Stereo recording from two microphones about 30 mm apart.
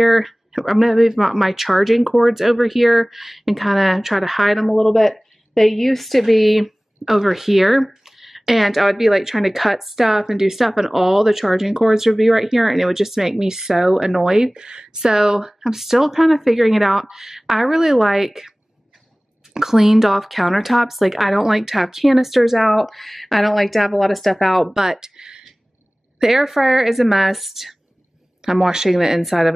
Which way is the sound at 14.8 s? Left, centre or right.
Right.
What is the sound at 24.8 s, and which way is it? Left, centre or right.
Speech, centre.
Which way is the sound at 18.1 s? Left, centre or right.
Centre.